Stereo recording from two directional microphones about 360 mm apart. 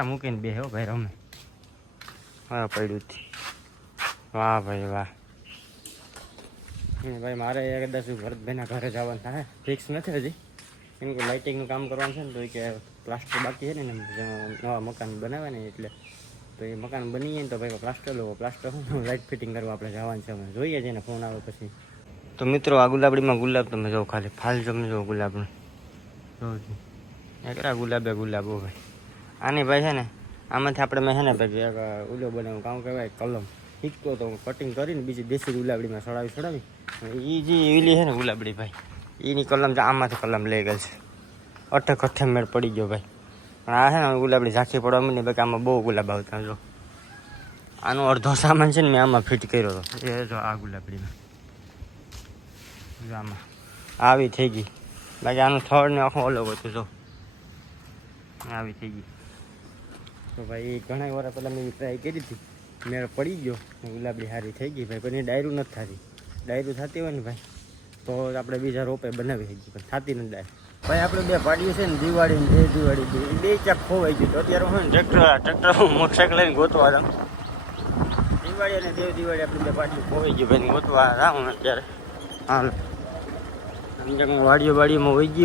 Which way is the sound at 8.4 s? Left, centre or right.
Centre.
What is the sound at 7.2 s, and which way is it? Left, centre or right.
Speech, right.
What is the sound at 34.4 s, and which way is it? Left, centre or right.
Speech, centre.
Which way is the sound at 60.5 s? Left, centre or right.
Centre.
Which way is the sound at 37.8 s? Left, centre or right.
Centre.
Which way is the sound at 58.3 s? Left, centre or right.
Centre.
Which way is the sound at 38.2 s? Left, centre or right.
Centre.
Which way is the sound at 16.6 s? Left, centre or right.
Centre.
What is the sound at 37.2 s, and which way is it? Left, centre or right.
Speech, right.